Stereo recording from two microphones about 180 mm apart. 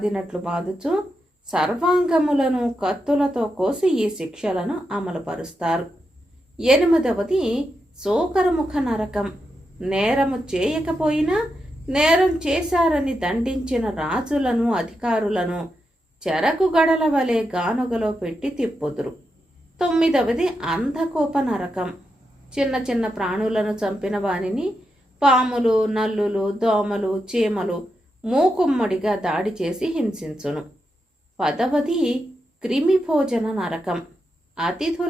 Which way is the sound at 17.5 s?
5° right (ahead or behind).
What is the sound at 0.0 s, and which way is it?
A woman's voice, 5° right (ahead or behind).